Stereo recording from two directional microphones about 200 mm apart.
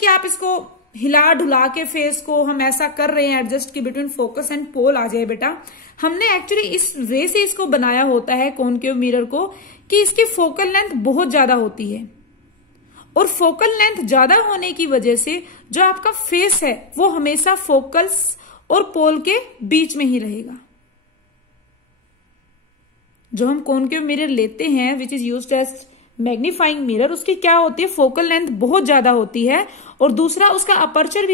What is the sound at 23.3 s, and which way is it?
A woman's voice, 40° left (ahead or behind).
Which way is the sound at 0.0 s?
45° left (ahead or behind).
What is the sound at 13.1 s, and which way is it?
A woman's voice, 40° left (ahead or behind).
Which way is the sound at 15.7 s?
40° left (ahead or behind).